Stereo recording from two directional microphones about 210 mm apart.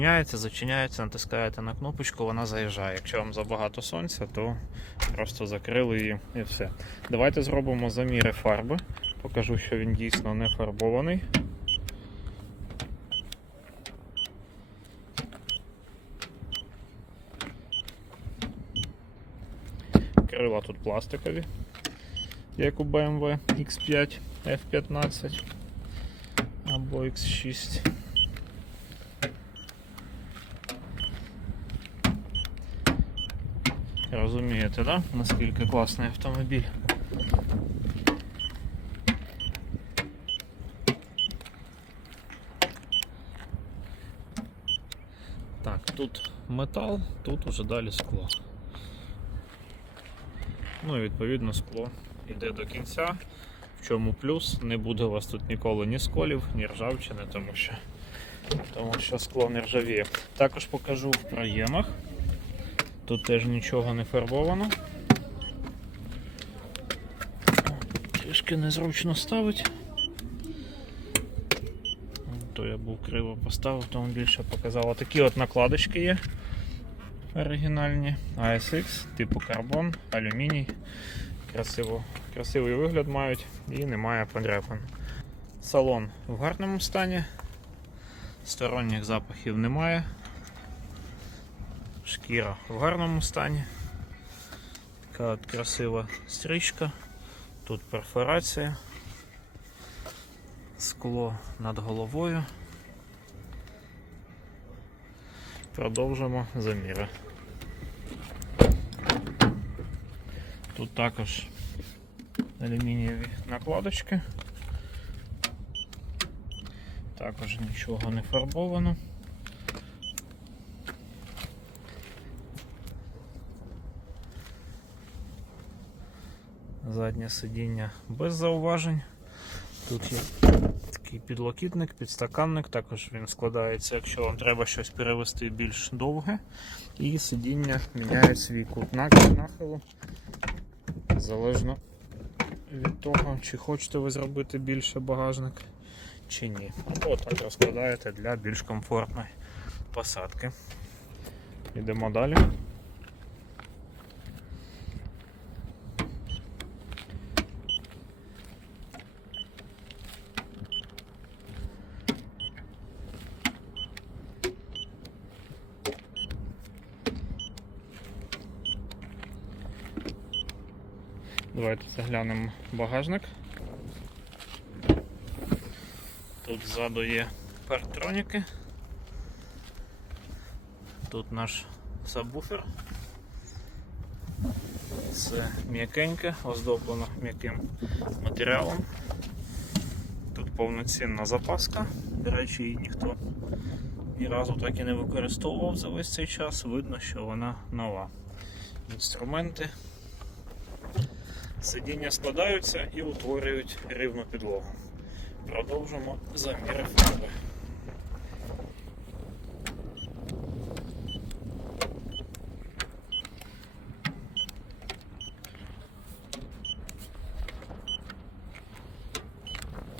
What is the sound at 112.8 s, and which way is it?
Speech, 5° left (ahead or behind).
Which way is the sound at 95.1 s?
5° right (ahead or behind).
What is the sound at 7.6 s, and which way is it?
Speech, centre (ahead or behind).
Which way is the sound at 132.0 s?
15° right (ahead or behind).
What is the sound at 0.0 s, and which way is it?
Speech, 10° left (ahead or behind).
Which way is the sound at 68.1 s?
5° left (ahead or behind).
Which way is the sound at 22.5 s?
Centre (ahead or behind).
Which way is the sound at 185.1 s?
20° right (ahead or behind).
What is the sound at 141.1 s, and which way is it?
Speech, 20° right (ahead or behind).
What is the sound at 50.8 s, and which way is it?
Speech, centre (ahead or behind).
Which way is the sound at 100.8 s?
10° right (ahead or behind).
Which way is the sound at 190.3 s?
10° right (ahead or behind).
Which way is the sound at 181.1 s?
5° right (ahead or behind).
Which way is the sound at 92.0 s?
10° right (ahead or behind).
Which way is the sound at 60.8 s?
15° right (ahead or behind).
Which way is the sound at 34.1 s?
Centre (ahead or behind).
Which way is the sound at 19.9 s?
5° left (ahead or behind).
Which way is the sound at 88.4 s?
Centre (ahead or behind).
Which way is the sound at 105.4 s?
5° left (ahead or behind).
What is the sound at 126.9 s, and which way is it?
Speech, 5° right (ahead or behind).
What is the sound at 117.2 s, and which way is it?
Speech, centre (ahead or behind).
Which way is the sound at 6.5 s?
10° left (ahead or behind).